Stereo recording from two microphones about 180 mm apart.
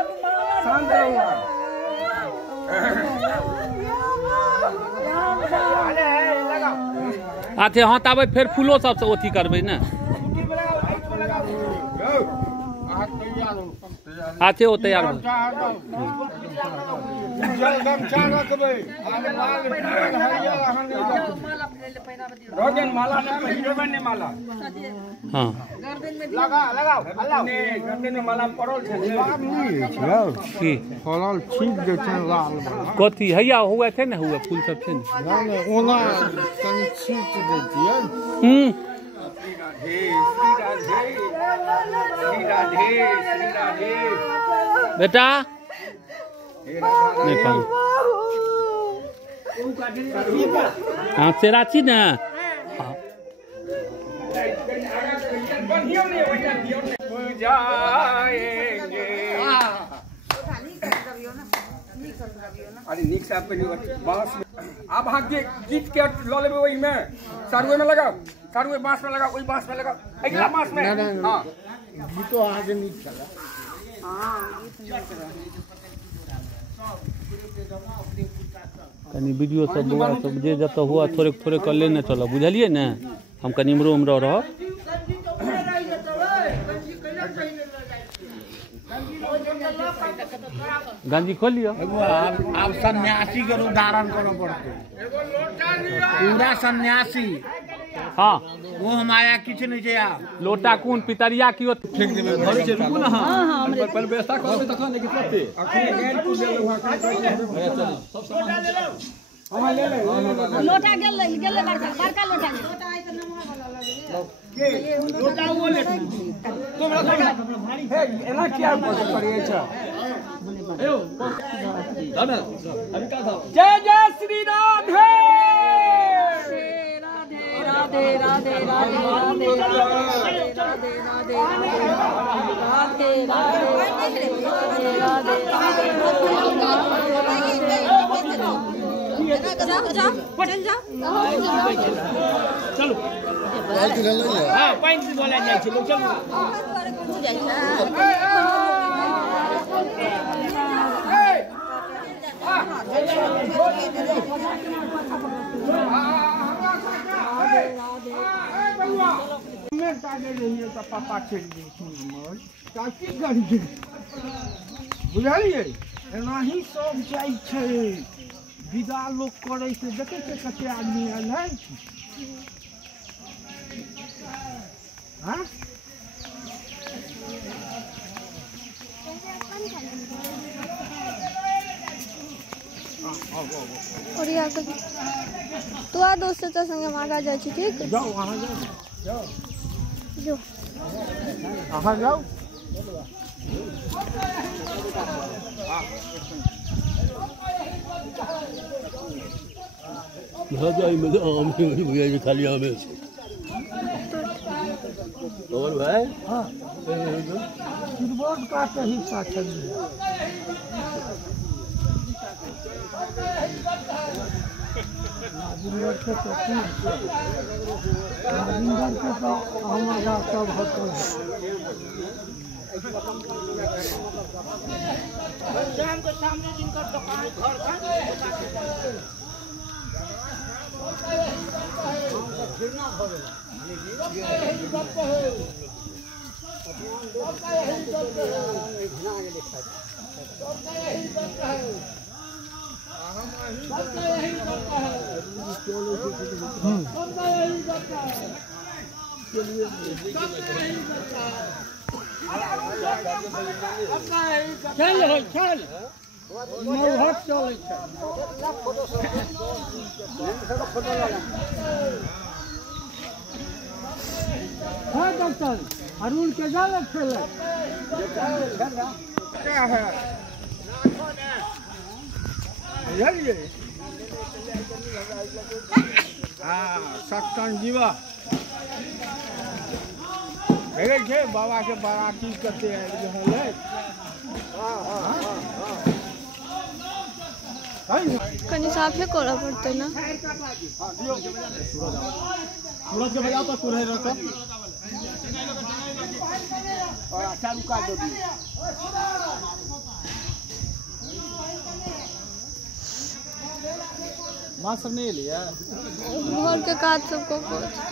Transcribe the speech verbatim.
शांत रहो आथे हाँ तब फिर फूलो सबसे ओथी करबे ना आथे हो तैयार माला माला हाँ लगा लगाओ माला पड़ल कथी हैया हुए थे ना हुए फूल सब थे ओना कनी छीट दे दिया हम्म श्री राधे श्री राधे बेटा नहीं पाऊँ हाँ तेरा ची ना अरे निक साहब के बांस में आप हाँ गीत के लो ले वही में सारुए में लगाओ सारुए बांस में लगाओ वही बांस में लगाओ अगला बांस में हाँ गीतो आगे निक चला हाँ कनी वीडियो सब बुआ सब जे जत हुआ थोड़े थोड़े कर लेने चलो बुझलिए ना हम कनी इमरो उमरो रह गांधी खोल लियो आप सन्यासी के रूप धारण करो पड़ते पूरा सन्यासी हाँ वो हमारा किछ नहीं चाहिए लोटा कौन पितरिया की फेंक देबे घरे से रुकू ना हां पर व्यवस्था करबे तखन नहीं कितते अखनी गेल तू ले लो सब सामान ले लो हम ले ले लोटा गेल गेल बड़का बड़का लोटा लोटा आई त नमहा वाला लगे के लोटा वो ले तो भारी हे एना किया पड़े छ एयो दादा अभी का था जय जय श्री राधे राधे राधे राधे राधे राधे राधे चलो हाँ पानी से बोला जाए चलो चलो पापा छेड़ बुझलिए एनाही सब जाइ छै विदा लोग करे से देखे कते आदमी आयल है Hah? और यहाँ तक तू आ दोस्तों संगे मागा जा ठीक जाओ वहाँ जाओ जाओ जो वहाँ जाओ भैया जी खाली आम और भाई हाँ का सही पाचन राजेंद्र के तो राजेंद्र के तो हमारा सब होता है शाम के सामने जिनका दुकान घर था फिरना घर चल चल नौहट चल हाँ डॉक्टर अरुण के जाल खेल क्या है हाँ सत्संग जीवा बाबा के बाराती करते हैं कहीं साफे कोड़ा पड़ते ना सूरज के बजाओ तो सूरज रहता और अच्छा रुका दो मास्टर नहीं लिया घर के काज सबको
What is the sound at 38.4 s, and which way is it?
A man's voice, 5° left (ahead or behind).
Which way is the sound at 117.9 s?
15° right (ahead or behind).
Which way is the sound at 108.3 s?
40° right (ahead or behind).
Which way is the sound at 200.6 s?
40° right (ahead or behind).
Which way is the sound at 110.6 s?
45° left (ahead or behind).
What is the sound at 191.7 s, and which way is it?
Speech, 15° right (ahead or behind).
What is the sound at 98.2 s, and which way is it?
Speech, 15° left (ahead or behind).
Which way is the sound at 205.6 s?
20° right (ahead or behind).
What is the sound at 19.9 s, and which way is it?
Speech, 10° left (ahead or behind).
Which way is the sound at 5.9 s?
25° left (ahead or behind).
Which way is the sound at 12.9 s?
55° left (ahead or behind).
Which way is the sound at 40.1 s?
20° right (ahead or behind).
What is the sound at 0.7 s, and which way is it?
Speech, 25° right (ahead or behind).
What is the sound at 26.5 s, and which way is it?
Speech, 20° left (ahead or behind).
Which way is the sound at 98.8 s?
90° left.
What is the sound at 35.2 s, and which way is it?
Speech, 40° left (ahead or behind).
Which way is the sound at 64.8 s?
15° left (ahead or behind).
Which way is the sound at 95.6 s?
70° left (ahead or behind).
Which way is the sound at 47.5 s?
5° left (ahead or behind).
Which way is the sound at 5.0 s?
25° right (ahead or behind).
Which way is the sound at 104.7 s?
35° right (ahead or behind).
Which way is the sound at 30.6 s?
5° left (ahead or behind).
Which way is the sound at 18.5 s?
80° left.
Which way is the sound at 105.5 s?
60° right (ahead or behind).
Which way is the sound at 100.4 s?
10° left (ahead or behind).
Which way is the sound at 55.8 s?
50° right (ahead or behind).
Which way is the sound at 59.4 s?
55° left (ahead or behind).